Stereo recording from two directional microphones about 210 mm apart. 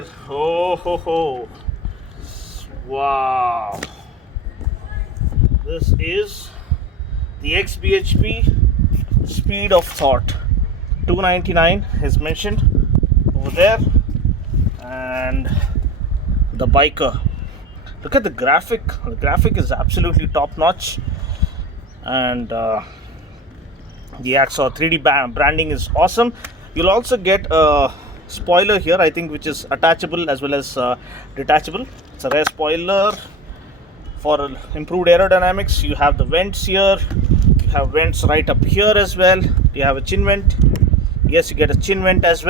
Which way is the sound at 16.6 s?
20° right (ahead or behind).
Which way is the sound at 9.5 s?
15° right (ahead or behind).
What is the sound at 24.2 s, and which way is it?
Speech, 20° right (ahead or behind).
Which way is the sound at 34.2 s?
15° right (ahead or behind).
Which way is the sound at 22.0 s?
15° right (ahead or behind).